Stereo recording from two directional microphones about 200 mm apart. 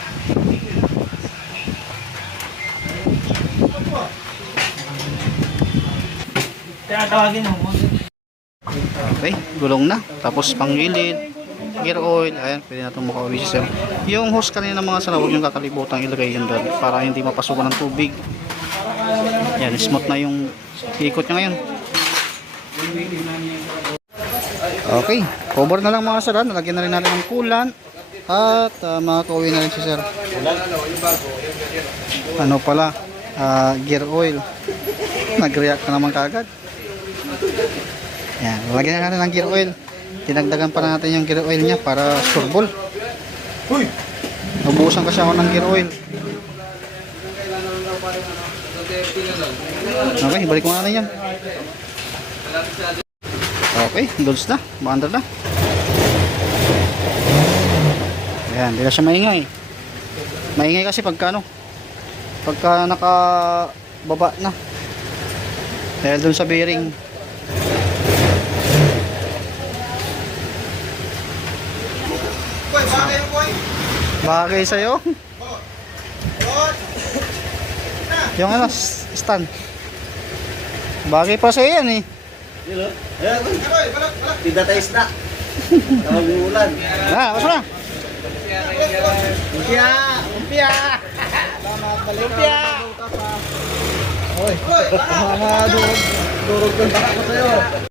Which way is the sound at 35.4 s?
10° right (ahead or behind).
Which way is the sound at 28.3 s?
25° right (ahead or behind).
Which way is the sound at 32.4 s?
5° right (ahead or behind).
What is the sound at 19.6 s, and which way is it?
A man's voice, centre (ahead or behind).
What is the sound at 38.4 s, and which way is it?
Speech, 10° right (ahead or behind).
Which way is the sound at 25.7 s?
10° right (ahead or behind).